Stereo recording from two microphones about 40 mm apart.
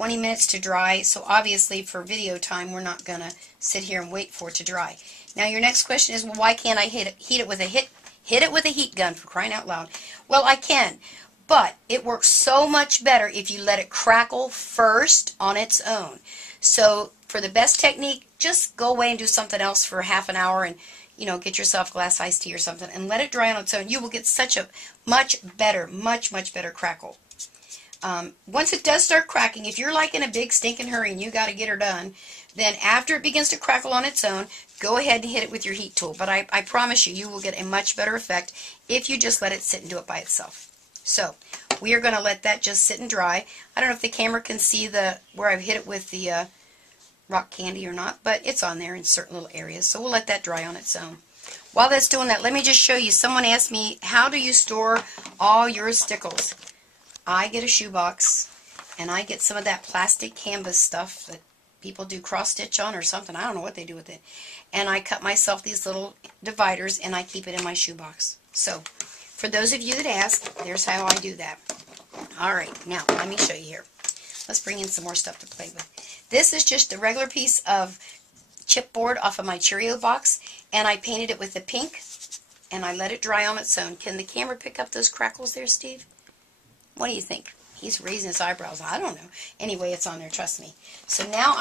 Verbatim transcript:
twenty minutes to dry, so obviously for video time we're not going to sit here and wait for it to dry. Now your next question is, well, why can't I hit it, heat it with a hit, hit it with a heat gun, for crying out loud? Well, I can, but it works so much better if you let it crackle first on its own. So for the best technique, just go away and do something else for half an hour and, you know, get yourself a glass iced tea or something and let it dry on its own. You will get such a much better, much, much better crackle. Um, once it does start cracking, if you're like in a big stinking hurry and you got to get her done, then after it begins to crackle on its own, go ahead and hit it with your heat tool. But I, I promise you, you will get a much better effect if you just let it sit and do it by itself. So we are going to let that just sit and dry. I don't know if the camera can see the where I've hit it with the uh, rock candy or not, but it's on there in certain little areas. So we'll let that dry on its own. While that's doing that, let me just show you. Someone asked me, how do you store all your stickles? I get a shoebox, and I get some of that plastic canvas stuff that people do cross-stitch on or something. I don't know what they do with it. And I cut myself these little dividers, and I keep it in my shoebox. So, for those of you that ask, there's how I do that. Alright, now, let me show you here. Let's bring in some more stuff to play with. This is just a regular piece of chipboard off of my Cheerio box, and I painted it with the pink, and I let it dry on its own. Can the camera pick up those crackles there, Steve? What do you think? He's raising his eyebrows. I don't know. Anyway, it's on there, trust me. So now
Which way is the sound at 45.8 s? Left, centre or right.
Right.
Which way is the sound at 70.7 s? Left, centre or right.
Right.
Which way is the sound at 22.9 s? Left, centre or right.
Right.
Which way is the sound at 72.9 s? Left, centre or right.
Right.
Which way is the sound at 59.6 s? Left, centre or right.
Right.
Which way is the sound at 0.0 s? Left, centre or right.
Centre.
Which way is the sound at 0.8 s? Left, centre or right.
Centre.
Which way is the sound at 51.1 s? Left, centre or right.
Right.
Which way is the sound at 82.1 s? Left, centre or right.
Centre.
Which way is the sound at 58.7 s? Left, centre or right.
Right.